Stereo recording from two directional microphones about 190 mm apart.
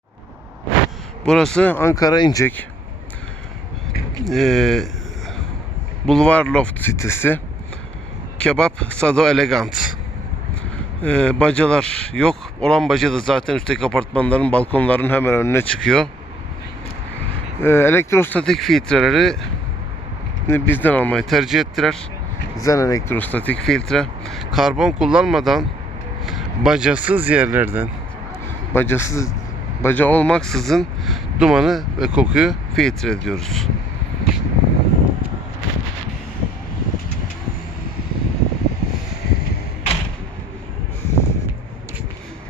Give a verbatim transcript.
Burası Ankara İncek. Ee, Bulvar Loft sitesi. Kebap Sado Elegant. Ee, bacalar yok. Olan baca da zaten üstteki apartmanların balkonların hemen önüne çıkıyor. Ee, elektrostatik filtreleri bizden almayı tercih ettiler. Zen elektrostatik filtre. Karbon kullanmadan bacasız yerlerden bacasız baca olmaksızın dumanı ve kokuyu filtre ediyoruz.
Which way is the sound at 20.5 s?
10° left (ahead or behind).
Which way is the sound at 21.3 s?
Centre (ahead or behind).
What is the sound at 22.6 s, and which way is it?
Speech, 15° left (ahead or behind).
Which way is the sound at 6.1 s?
5° left (ahead or behind).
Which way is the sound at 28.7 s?
10° left (ahead or behind).